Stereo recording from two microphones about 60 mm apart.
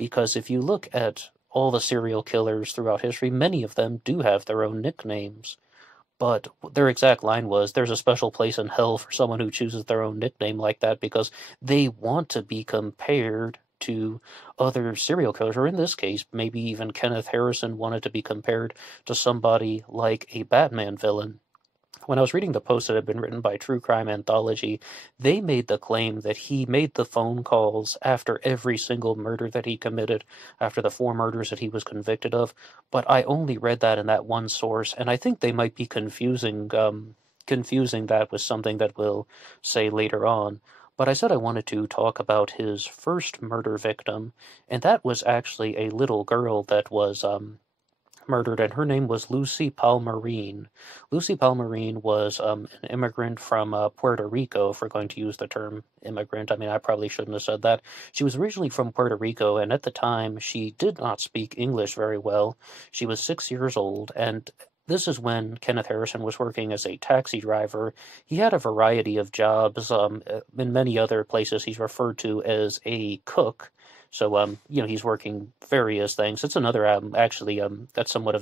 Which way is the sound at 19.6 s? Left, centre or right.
Right.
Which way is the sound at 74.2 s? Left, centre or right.
Centre.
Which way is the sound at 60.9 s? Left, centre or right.
Centre.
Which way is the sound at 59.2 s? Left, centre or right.
Right.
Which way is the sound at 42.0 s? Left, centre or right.
Centre.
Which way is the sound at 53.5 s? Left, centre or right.
Centre.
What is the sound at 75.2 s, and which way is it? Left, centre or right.
Speech, right.